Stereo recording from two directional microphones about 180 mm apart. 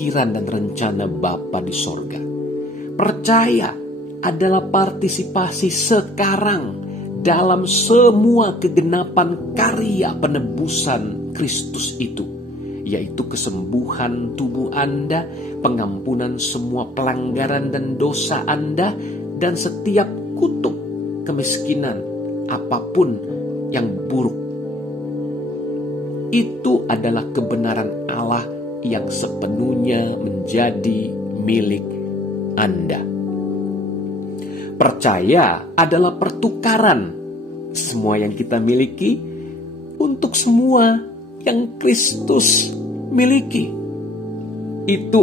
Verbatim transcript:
pikiran dan rencana Bapa di sorga. Percaya adalah partisipasi sekarang dalam semua kegenapan karya penebusan Kristus itu, yaitu kesembuhan tubuh Anda, pengampunan semua pelanggaran dan dosa Anda, dan setiap kutuk kemiskinan apapun yang buruk. Itu adalah kebenaran Allah yang sepenuhnya menjadi milik Anda. Percaya adalah pertukaran semua yang kita miliki untuk semua yang Kristus miliki. Itu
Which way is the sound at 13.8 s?
40° left (ahead or behind).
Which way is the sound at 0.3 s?
45° left (ahead or behind).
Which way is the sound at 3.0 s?
45° left (ahead or behind).